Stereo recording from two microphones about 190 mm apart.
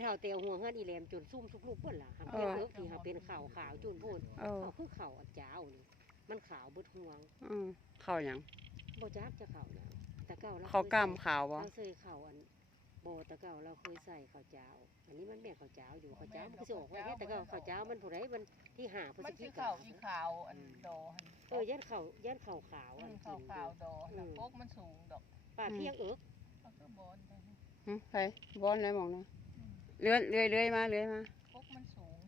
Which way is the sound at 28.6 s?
20° left (ahead or behind).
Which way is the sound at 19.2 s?
10° right (ahead or behind).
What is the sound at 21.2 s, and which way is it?
Speech, 40° right (ahead or behind).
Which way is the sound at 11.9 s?
45° right (ahead or behind).